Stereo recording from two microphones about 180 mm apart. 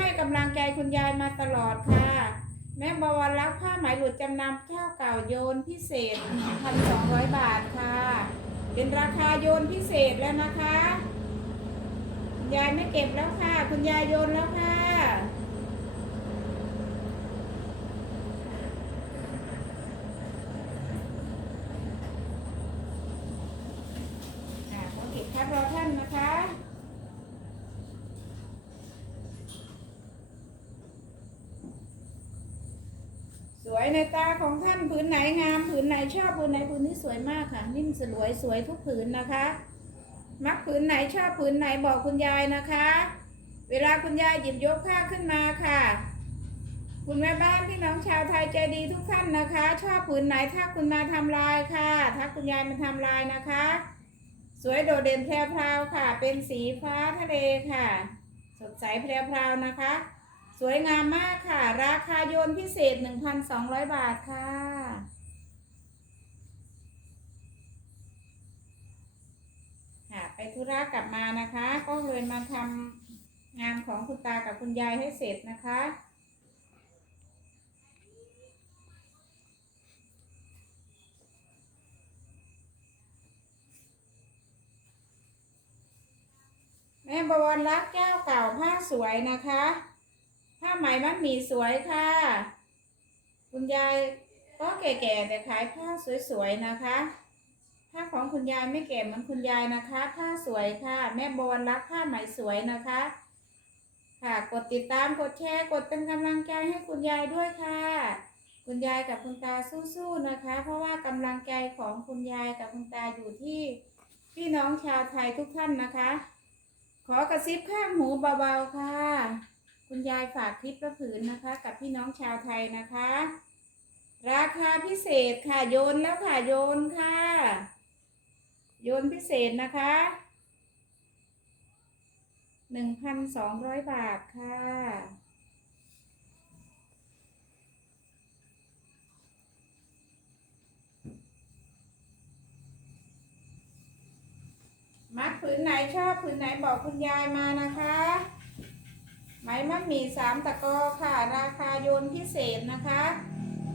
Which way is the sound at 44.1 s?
45° right (ahead or behind).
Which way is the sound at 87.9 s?
30° right (ahead or behind).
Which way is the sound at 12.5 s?
35° right (ahead or behind).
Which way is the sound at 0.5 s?
40° right (ahead or behind).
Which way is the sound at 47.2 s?
50° right (ahead or behind).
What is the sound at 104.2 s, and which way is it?
A woman's voice, 30° right (ahead or behind).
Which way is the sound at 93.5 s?
30° right (ahead or behind).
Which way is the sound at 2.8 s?
40° right (ahead or behind).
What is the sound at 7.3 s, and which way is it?
A woman's voice, 25° right (ahead or behind).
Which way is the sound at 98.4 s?
40° right (ahead or behind).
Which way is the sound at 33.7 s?
40° right (ahead or behind).